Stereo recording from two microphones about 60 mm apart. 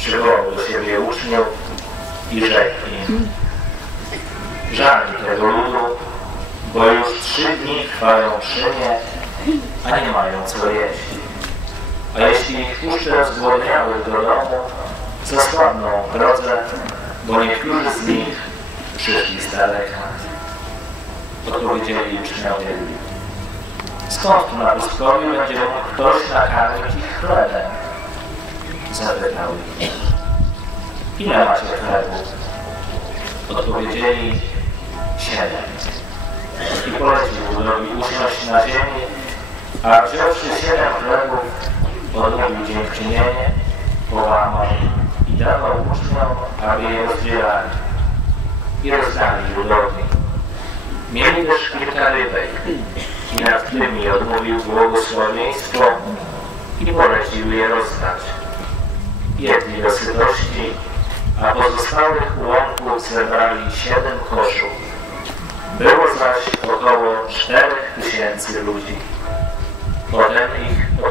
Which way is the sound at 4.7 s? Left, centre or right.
Centre.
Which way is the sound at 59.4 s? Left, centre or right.
Centre.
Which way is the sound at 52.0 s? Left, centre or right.
Centre.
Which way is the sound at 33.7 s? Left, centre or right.
Centre.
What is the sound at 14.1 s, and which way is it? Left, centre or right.
A man's voice, centre.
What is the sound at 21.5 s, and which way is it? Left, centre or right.
A man's voice, centre.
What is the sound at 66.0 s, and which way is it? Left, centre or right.
A man's voice, centre.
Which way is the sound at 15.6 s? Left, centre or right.
Centre.